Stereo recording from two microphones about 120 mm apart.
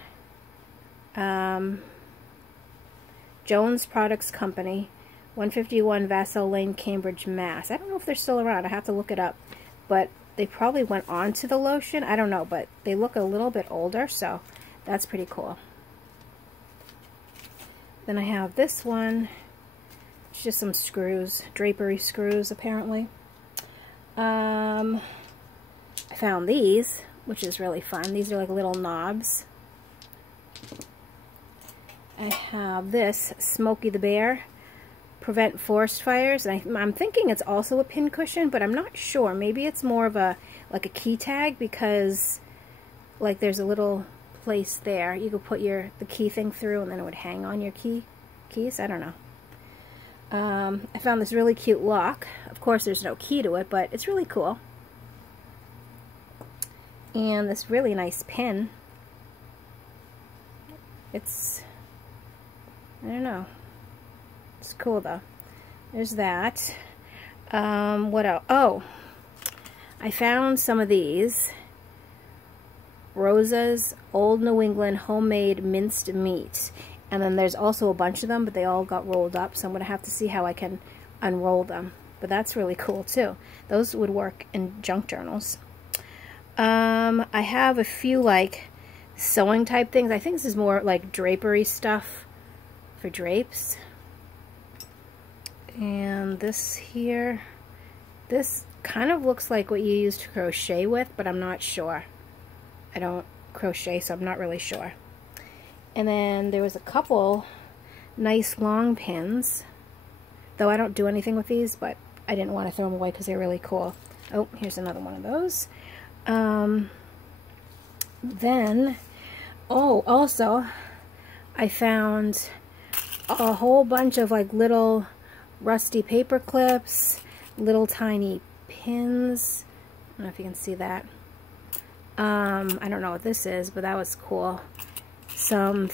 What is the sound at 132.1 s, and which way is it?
Speech, 15° right (ahead or behind).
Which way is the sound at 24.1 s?
60° right (ahead or behind).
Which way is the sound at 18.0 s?
15° right (ahead or behind).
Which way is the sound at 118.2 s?
25° right (ahead or behind).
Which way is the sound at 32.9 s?
25° right (ahead or behind).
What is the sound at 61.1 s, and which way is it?
A woman's voice, 15° right (ahead or behind).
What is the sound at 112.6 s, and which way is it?
Speech, 45° right (ahead or behind).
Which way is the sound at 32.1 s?
50° right (ahead or behind).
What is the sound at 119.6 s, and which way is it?
A woman's voice, 45° right (ahead or behind).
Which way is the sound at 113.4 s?
5° right (ahead or behind).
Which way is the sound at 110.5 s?
20° right (ahead or behind).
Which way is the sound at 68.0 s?
5° right (ahead or behind).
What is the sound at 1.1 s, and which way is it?
Speech, 15° right (ahead or behind).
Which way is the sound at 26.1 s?
30° right (ahead or behind).